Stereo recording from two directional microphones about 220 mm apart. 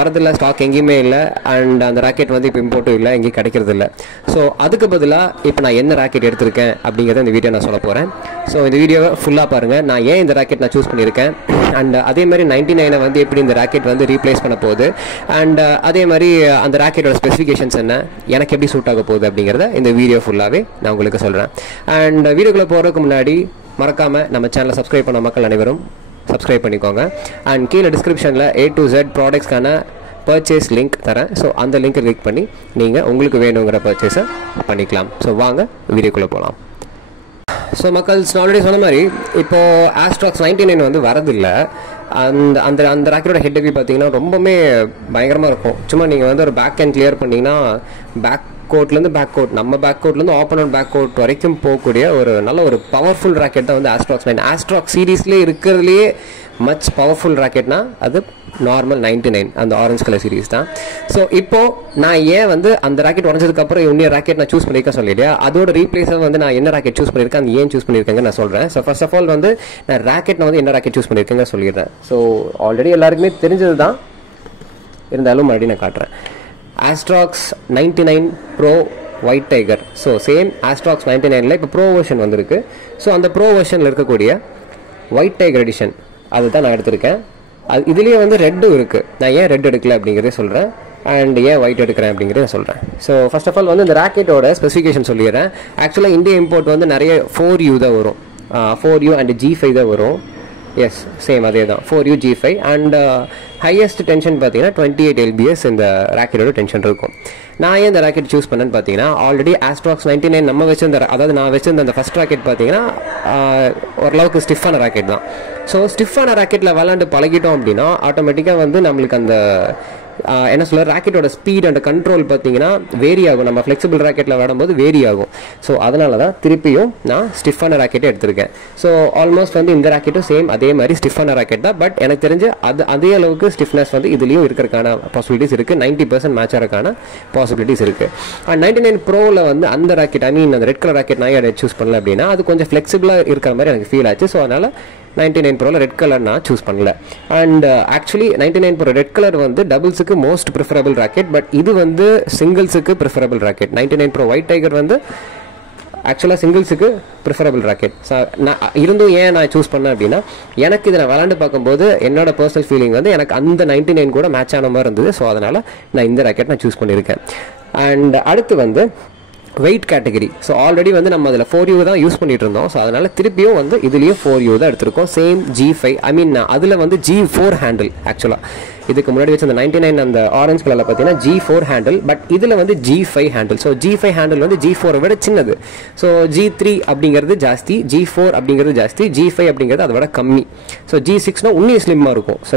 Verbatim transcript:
வரதில்லை, ஸ்டாக் எங்கேயுமே இல்லை. அண்ட் அந்த ராக்கெட் வந்து இப்போ இம்போர்ட்டும் இல்லை, எங்கேயும் கிடைக்கிறது இல்லை. ஸோ அதுக்கு பதிலாக இப்போ நான் என்ன ராக்கெட் எடுத்திருக்கேன் அப்படிங்கிறத இந்த வீடியோ நான் சொல்ல போகிறேன். ஸோ இந்த வீடியோவை ஃபுல்லாக பாருங்கள், நான் ஏன் இந்த ராக்கெட் நான் சூஸ் பண்ணியிருக்கேன், அண்ட் அதே மாதிரி நைன்டி நைனை வந்து எப்படி இந்த ராக்கெட் வந்து ரீப்ளேஸ் பண்ண போகுது, அண்ட் அதே மாதிரி அந்த ராக்கெட்டோட ஸ்பெசிஃபிகேஷன்ஸ் என்ன, எனக்கு எப்படி சூட் ஆக போகுது அப்படிங்கிறத இந்த வீடியோ ஃபுல்லாகவே நான் உங்களுக்கு சொல்கிறேன். அண்ட் வீடியோக்குள்ளே போகிறதுக்கு முன்னாடி மறக்காமல் நம்ம சேனலை சப்ஸ்கிரைப் பண்ண மக்கள் அனைவரும் சப்ஸ்கிரைப் பண்ணிக்கோங்க. அண்ட் கீழே டிஸ்கிரிப்ஷனில் A to Z ப்ராடக்ட்ஸ்க்கான purchase link தரேன். ஸோ அந்த லிங்க்கை கிளிக் பண்ணி நீங்கள் உங்களுக்கு வேணுங்கிற பர்ச்சேஸை பண்ணிக்கலாம். ஸோ வாங்க வீடியோக்குள்ளே போகலாம். ஸோ மக்கள்ஸ், நான் ஆல்ரெடி சொன்ன மாதிரி இப்போது ஆஸ்ட்ராக்ஸ் நைன்டி நைன் வந்து வரதில்லை. அந்த அந்த அந்த ராக்கெட்டோட ஹெட் ஹெவி பார்த்தீங்கன்னா ரொம்பவுமே பயங்கரமாக இருக்கும். சும்மா நீங்கள் வந்து ஒரு பேக் அண்ட் கிளியர் பண்ணிங்கன்னா பேக் கோட்லேருந்து பேக் கோட், நம்ம back கோட்லேருந்து open out back code வரைக்கும் போகக்கூடிய ஒரு நல்ல ஒரு பவர்ஃபுல் ராக்கெட் தான் வந்து ஆஸ்ட்ராக்ஸ் நைன். ஆஸ்ட்ராக்ஸ் சீரீஸ்லேயே இருக்கிறதுலேயே மச் பவர்ஃபுல் ராக்கெட்னா அது நார்மல் நைன்டி நைன், அந்த ஆரஞ்ச் கலர் சீரீஸ் தான். ஸோ இப்போது நான் ஏன் வந்து அந்த ராக்கெட் உடஞ்சதுக்கப்புறம் இன்னொரு ராக்கெட் நான் சூஸ் பண்ணியிருக்கேன் சொல்லியா, அதோட ரீப்ளேஸாக வந்து நான் என்ன ராக்கெட் சூஸ் பண்ணியிருக்கேன், அது ஏன் சூஸ் பண்ணியிருக்கேங்க நான் சொல்கிறேன். ஸோ ஃபர்ஸ்ட் ஆஃப் ஆல் வந்து நான் ராக்கெட் வந்து என்ன ராக்கெட் சூஸ் பண்ணியிருக்கேங்க சொல்லிடுறேன். ஸோ ஆல்ரெடி எல்லாருக்குமே தெரிஞ்சது தான், இருந்தாலும் மறுபடியும் நான் காட்டுறேன். ஆஸ்ட்ராக்ஸ் ninety nine bro white tiger. So same ஆஸ்ட்ராக்ஸ் ninety நைனில் இப்போ ப்ரோ வெர்ஷன் வந்திருக்கு. ஸோ அந்த ப்ரோ வெர்ஷனில் இருக்கக்கூடிய ஒயிட் டைகர் எடிஷன் அதுதான் நான் எடுத்திருக்கேன். அது இதுலேயே வந்து ரெட்டும் இருக்குது. நான் ஏன் ரெட் எடுக்கல அப்படிங்கிறதே சொல்கிறேன், அண்ட் ஏன் ஒயிட் எடுக்கிறேன் அப்படிங்கிறத சொல்கிறேன். ஸோ ஃபர்ஸ்ட் ஆஃப் ஆல் வந்து இந்த ராக்கெட்டோட ஸ்பெசிஃபிகேஷன் சொல்லிடுறேன். ஆக்சுவலாக இந்தியா இம்போர்ட் வந்து நிறைய ஃபோர் யூ தான் வரும், four you and G five தான் வரும். எஸ், சேம் அதே தான், four U G five. And highest tension பார்த்தீங்கன்னா டுவெண்ட்டி எயிட் எல்பிஎஸ் இந்த ராக்கெட்டோட டென்ஷன் இருக்கும். நான் ஏன் இந்த ராக்கெட் சூஸ் பண்ணேன்னு பார்த்தீங்கன்னா, ஆல்ரெடி ஆஸ்ட்ராக்ஸ் நைன்டி நைன் நம்ம வச்சிருந்த, அதாவது நான் வச்சிருந்த அந்த ஃபஸ்ட் ராக்கெட் பார்த்தீங்கன்னா ஓரளவுக்கு ஸ்டிஃபான ராக்கெட் தான். ஸோ ஸ்டிஃபான ராக்கெட்டில் விளாண்டு பழகிட்டோம் அப்படின்னா ஆட்டோமேட்டிக்காக வந்து நம்மளுக்கு அந்த என்ன சொல்ல ராக்கெட்டோட ஸ்பீட் அண்ட் கண்ட்ரோல் பார்த்தீங்கன்னா வேரி ஆகும். நம்ம ஃப்ளெக்சிபிள் ராக்கெட்டில் விளாடும்போது வேரி ஆகும். ஸோ அதனால தான் திருப்பியும் நான் ஸ்டிஃபான ராக்கெட்டை எடுத்திருக்கேன். ஸோ ஆல்மோஸ்ட் வந்து இந்த ராக்கெட்டும் சேம் அதே மாதிரி ஸ்டிஃபான ராக்கெட் தான். பட் எனக்கு தெரிஞ்சு அது அதே அளவுக்கு ஸ்டிஃப்னஸ் வந்து இதுலேயும் இருக்கிறதுக்கான பாசிபிலிட்டிஸ் இருக்குது. நைன்ட்டி பர்சன்ட் மேட்ச் ஆகிறதுக்கான பாசிபிலிட்டிஸ் இருக்குது. அண்ட் நைன்டி நைன் ப்ரோவில் வந்து அந்த ராக்கெட், ஐ மீன் அந்த ரெட் கலர் ராக்கெட் நான் அதை சூஸ் பண்ணல அப்படின்னா அது கொஞ்சம் ஃப்ளெக்சிபிளாக இருக்கிற மாதிரி எனக்கு ஃபீல் ஆச்சு. ஸோ அதனால் நைன்டி நைன் ப்ரோவில் ரெட் கலர் நான் சூஸ் பண்ணல. And actually ninety nine bro red colour வந்து டபுள்ஸுக்கு மோஸ்ட் ப்ரிஃபரபிள் ராக்கெட். பட் இது வந்து சிங்கிள்ஸுக்கு preferable rocket. Ninety nine bro white tiger வந்து ஆக்சுவலாக சிங்கிள்ஸுக்கு ப்ரிஃபரபிள் ராக்கெட். நான் இருந்தும் ஏன் நான் சூஸ் பண்ணேன் அப்படின்னா, எனக்கு இதை நான் விளாண்டு பார்க்கும்போது என்னோட பர்சனல் ஃபீலிங் வந்து எனக்கு அந்த நைன்டி நைன் கூட மேட்ச் ஆன மாதிரி இருந்தது. ஸோ அதனால் நான் இந்த ராக்கெட் நான் சூஸ் பண்ணியிருக்கேன். அண்ட் அடுத்து வந்து வெயிட் கேட்டகரி. ஸோ ஆல்ரெடி வந்து நம்ம அதில் ஃபோர் யூ தான் யூஸ் பண்ணிட்டு இருந்தோம். ஸோ அதனால் திருப்பியும் வந்து இதுலேயும் ஃபோர் யூ தான் எடுத்திருக்கோம். சேம் ஜி ஃபைவ், ஐ மீன் அதில் வந்து ஜி ஃபோர் ஹேண்டில். ஆக்சுவலாக இதுக்கு முன்னாடி வச்சு அந்த நைன்டி நைன் அந்த ஆரஞ்ச் கலரில் பார்த்தீங்கன்னா ஜி ஃபோர் ஹேண்டில், பட் இதில் வந்து G five handle. So G five handle வந்து ஜி ஃபோரை விட சின்னது. ஸோ ஜி த்ரீ அப்படிங்கிறது ஜாஸ்தி, ஜி ஃபோர் அப்படிங்கிறது ஜாஸ்தி, ஜி ஃபைவ் அப்படிங்கிறது அதை விட கம்மி. ஸோ ஜி சிக்ஸ்னால் இன்னும் ஸ்லிம்மாக இருக்கும். ஸோ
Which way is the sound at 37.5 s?
55° right (ahead or behind).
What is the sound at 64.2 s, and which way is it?
Speech, 50° right (ahead or behind).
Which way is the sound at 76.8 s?
50° right (ahead or behind).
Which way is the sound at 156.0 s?
45° right (ahead or behind).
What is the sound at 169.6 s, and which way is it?
Speech, 50° right (ahead or behind).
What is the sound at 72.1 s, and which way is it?
Speech, 20° right (ahead or behind).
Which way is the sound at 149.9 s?
55° right (ahead or behind).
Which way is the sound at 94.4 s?
50° right (ahead or behind).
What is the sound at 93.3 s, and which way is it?
Speech, 30° right (ahead or behind).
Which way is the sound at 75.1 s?
20° right (ahead or behind).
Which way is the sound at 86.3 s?
40° right (ahead or behind).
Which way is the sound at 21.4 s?
50° right (ahead or behind).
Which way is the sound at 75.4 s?
35° right (ahead or behind).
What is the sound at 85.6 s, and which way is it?
A man's voice, 50° right (ahead or behind).